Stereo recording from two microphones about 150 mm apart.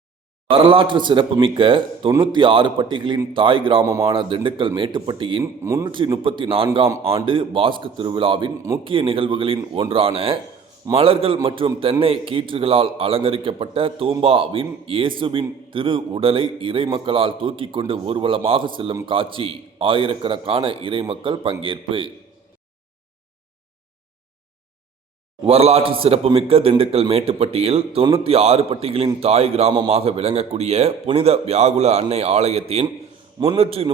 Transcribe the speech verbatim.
வரலாற்று சிறப்புமிக்க தொண்ணூற்றி ஆறு பட்டிகளின் தாய் கிராமமான திண்டுக்கல் மேட்டுப்பட்டியின் முன்னூற்றி முப்பத்தி நான்காம் ஆண்டு பாஸ்கு திருவிழாவின் முக்கிய நிகழ்வுகளின் ஒன்றான மலர்கள் மற்றும் தென்னை கீற்றுகளால் அலங்கரிக்கப்பட்ட தூம்பாவின் இயேசுவின் திரு உடலை இறைமக்களால் தூக்கி கொண்டு ஊர்வலமாக செல்லும் காட்சி. ஆயிரக்கணக்கான இறைமக்கள் பங்கேற்பு. வரலாற்று சிறப்புமிக்க திண்டுக்கல் மேட்டுப்பட்டியில் தொண்ணூற்றி ஆறு பட்டிகளின் தாய் கிராமமாக விளங்கக்கூடிய புனித வியாகுல அன்னை ஆலயத்தின் முன்னூற்றி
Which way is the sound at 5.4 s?
20° right (ahead or behind).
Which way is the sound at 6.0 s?
35° right (ahead or behind).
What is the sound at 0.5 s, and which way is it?
A man's voice, 35° right (ahead or behind).